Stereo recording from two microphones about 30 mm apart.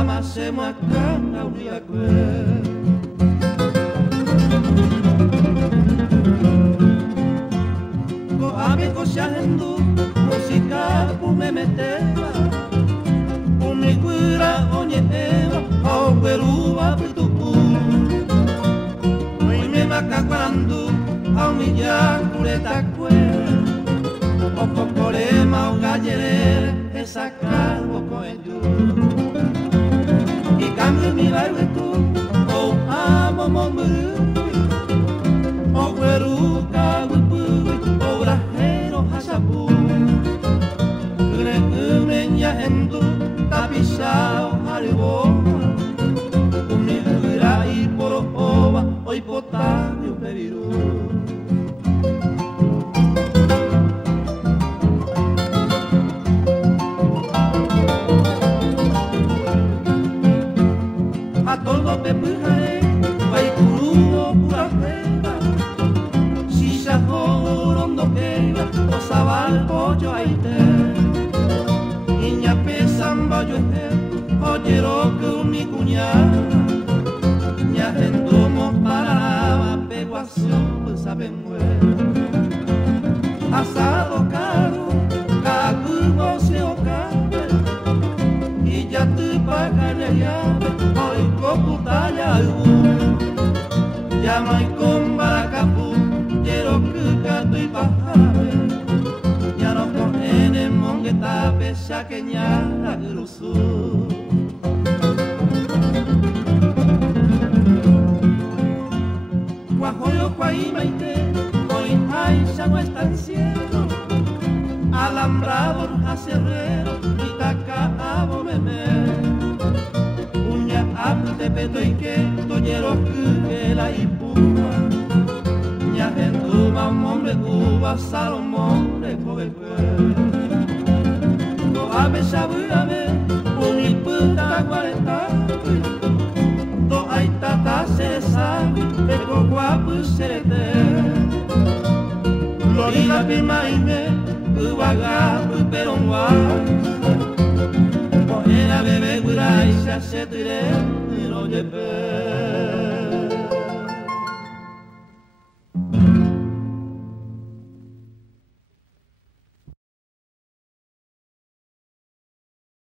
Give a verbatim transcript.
Amasemos acá na Uriacué. Koame kosyahendu musika pumemeteva Umiguira onyeeva Augueruva pitupu Noime makaguandu Aumillacuretakue Okokorema ugayere Esaka okoenyu Ikangu mi baiwetu O amo momuru Augueru kagupu Orahero hasabu Kure umenya hendu Tapisao hariboa Umiguira iporo ova Oipota upeviru Atoldo pepujae Waikuru purajeba Sisa horondo keiba Osabal pollo aite Iña pesamba yo eje Oyero que mi cuñada Ña gendomo pararaba Peguazo sabe muere Asado caro Cagugo se ocabe Y ya te pagan el llave Hoy coputalla Llama y con baracapu Quiero que gato y pajabe Ya no cogen en monguetape Saqueñara grusu Guajoyo guaymaite Hoy Aisha no está en cielo Alambrado acerrero Itaca abo meme Uña apte peto y que Toñero que la ipuma Ña gentuma hombre cuba Salomón de cobecue Coame sabúame Un iputa guareta To hay tata se sabe Peco guapo serete Florida pimaime Uwagapu perongwa Kohena bebe guraisha setire No yepe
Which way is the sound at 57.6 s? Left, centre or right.
Centre.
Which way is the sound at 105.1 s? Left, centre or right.
Centre.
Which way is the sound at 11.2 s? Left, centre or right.
Centre.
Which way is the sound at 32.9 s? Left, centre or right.
Left.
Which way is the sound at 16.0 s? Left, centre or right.
Left.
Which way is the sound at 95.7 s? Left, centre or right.
Centre.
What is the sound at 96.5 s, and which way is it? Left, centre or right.
Music, left.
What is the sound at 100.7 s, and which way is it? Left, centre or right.
Music, centre.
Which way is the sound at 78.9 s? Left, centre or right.
Left.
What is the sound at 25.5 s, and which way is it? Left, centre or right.
Music, left.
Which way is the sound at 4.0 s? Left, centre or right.
Centre.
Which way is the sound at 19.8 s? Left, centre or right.
Left.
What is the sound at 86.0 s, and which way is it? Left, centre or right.
Music, centre.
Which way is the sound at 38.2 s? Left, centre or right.
Left.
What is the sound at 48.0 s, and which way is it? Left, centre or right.
Music, left.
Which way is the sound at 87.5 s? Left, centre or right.
Centre.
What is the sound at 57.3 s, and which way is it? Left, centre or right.
Music, left.